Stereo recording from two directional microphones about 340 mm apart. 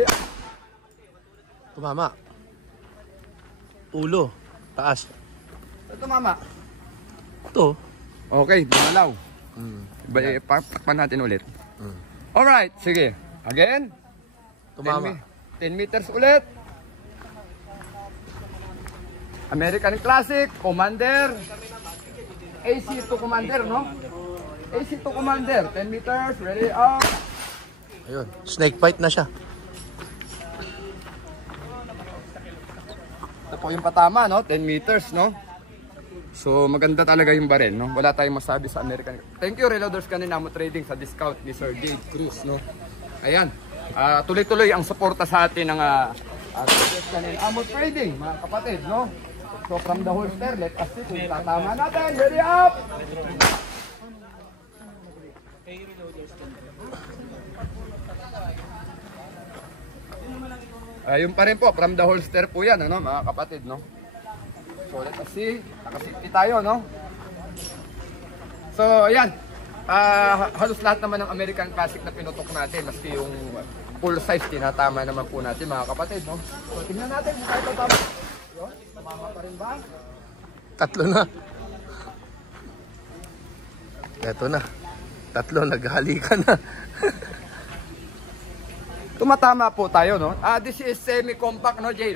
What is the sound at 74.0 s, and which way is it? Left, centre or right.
Speech, centre.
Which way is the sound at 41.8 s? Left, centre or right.
Left.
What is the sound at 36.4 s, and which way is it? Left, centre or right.
A man's voice, right.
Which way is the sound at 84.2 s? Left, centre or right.
Centre.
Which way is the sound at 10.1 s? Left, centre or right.
Right.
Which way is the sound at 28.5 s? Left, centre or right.
Centre.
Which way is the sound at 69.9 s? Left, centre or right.
Centre.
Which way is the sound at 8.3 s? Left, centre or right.
Right.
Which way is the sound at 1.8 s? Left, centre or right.
Centre.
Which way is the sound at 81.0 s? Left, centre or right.
Centre.